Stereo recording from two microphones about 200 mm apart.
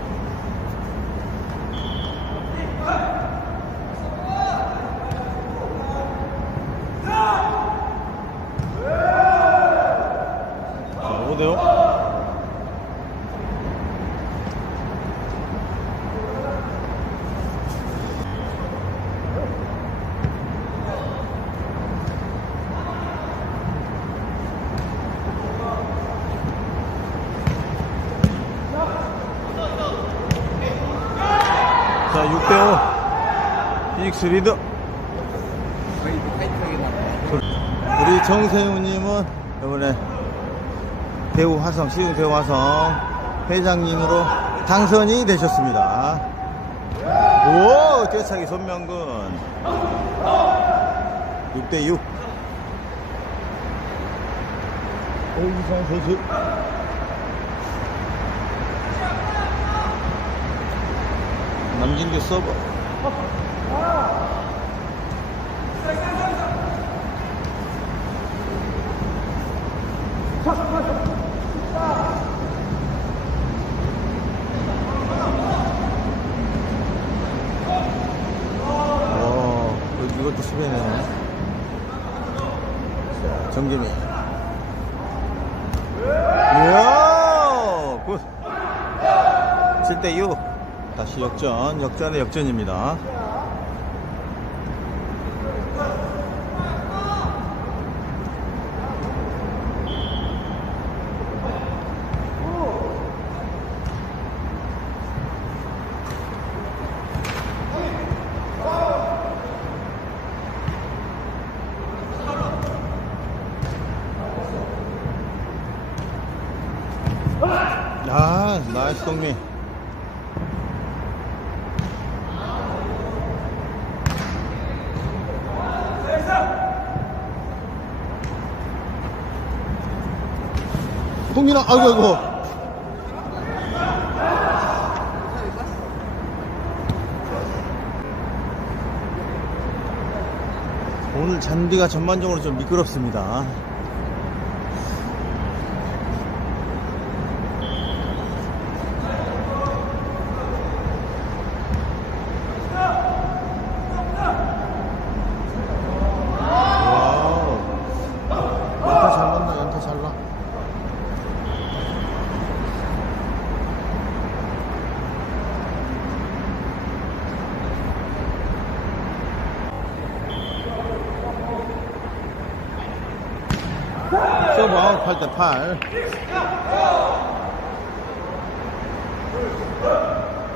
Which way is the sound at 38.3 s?
25° right (ahead or behind).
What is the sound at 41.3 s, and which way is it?
Speech, 15° right (ahead or behind).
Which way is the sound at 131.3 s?
25° right (ahead or behind).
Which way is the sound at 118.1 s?
30° right (ahead or behind).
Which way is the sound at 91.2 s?
25° right (ahead or behind).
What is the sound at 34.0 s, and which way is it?
Speech, 5° right (ahead or behind).